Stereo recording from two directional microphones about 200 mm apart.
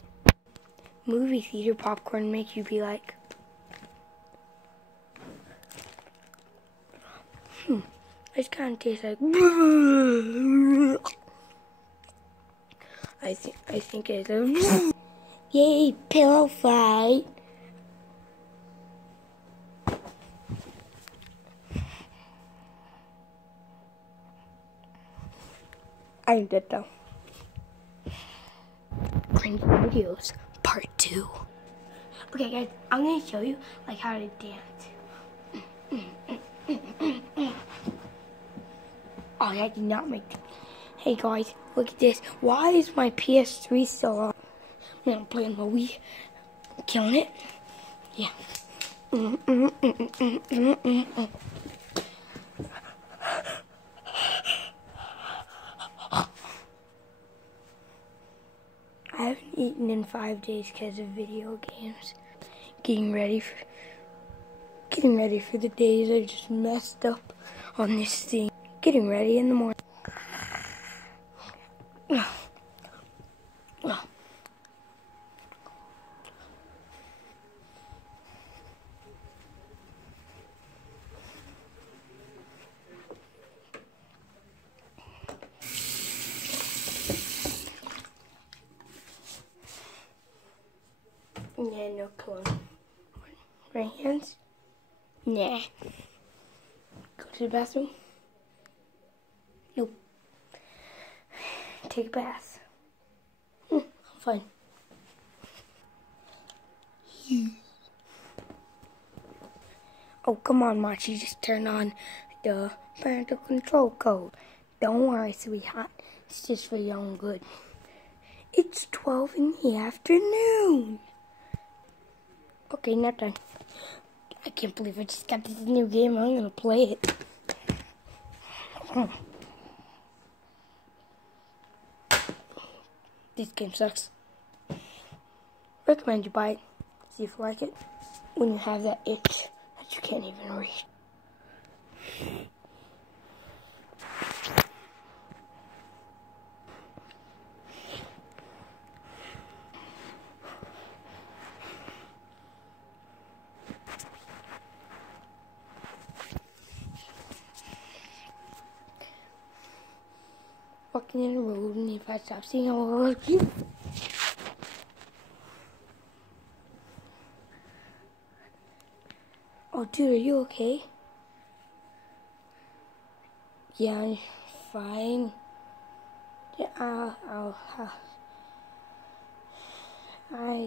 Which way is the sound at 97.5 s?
40° left (ahead or behind).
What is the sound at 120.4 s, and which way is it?
Speech, 30° left (ahead or behind).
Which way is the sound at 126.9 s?
55° right (ahead or behind).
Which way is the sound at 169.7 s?
15° left (ahead or behind).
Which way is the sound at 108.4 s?
15° right (ahead or behind).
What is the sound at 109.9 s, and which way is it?
A woman's voice, 5° left (ahead or behind).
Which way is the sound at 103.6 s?
20° left (ahead or behind).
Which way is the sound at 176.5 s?
20° left (ahead or behind).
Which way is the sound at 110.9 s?
45° left (ahead or behind).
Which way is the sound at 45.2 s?
25° left (ahead or behind).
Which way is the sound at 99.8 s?
40° left (ahead or behind).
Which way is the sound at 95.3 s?
30° left (ahead or behind).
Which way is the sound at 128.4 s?
10° left (ahead or behind).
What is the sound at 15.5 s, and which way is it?
Speech, 30° left (ahead or behind).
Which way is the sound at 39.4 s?
20° left (ahead or behind).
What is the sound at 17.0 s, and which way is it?
Speech, 15° left (ahead or behind).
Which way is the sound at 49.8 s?
35° left (ahead or behind).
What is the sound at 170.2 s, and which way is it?
Speech, 25° left (ahead or behind).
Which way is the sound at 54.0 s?
35° left (ahead or behind).